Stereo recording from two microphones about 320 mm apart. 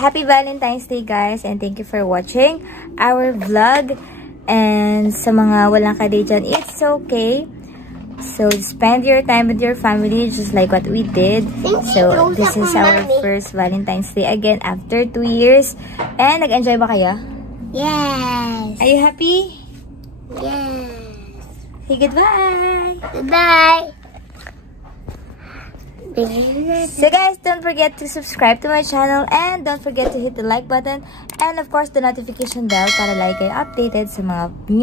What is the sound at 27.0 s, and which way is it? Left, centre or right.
A woman's voice, centre.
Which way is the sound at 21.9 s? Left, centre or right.
Left.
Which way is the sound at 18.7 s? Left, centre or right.
Left.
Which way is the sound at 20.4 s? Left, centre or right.
Centre.